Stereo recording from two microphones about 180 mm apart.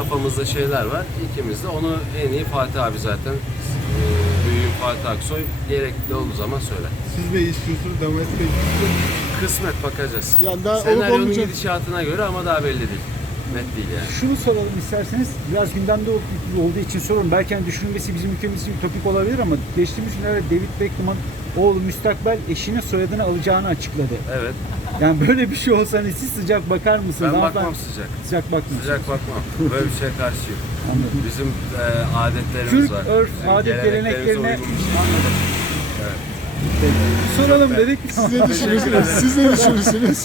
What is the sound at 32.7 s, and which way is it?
Speech, 75° right (ahead or behind).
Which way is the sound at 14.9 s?
55° right (ahead or behind).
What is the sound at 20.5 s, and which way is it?
Speech, 70° right (ahead or behind).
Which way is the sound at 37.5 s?
90° right.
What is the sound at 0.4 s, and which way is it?
Speech, 10° right (ahead or behind).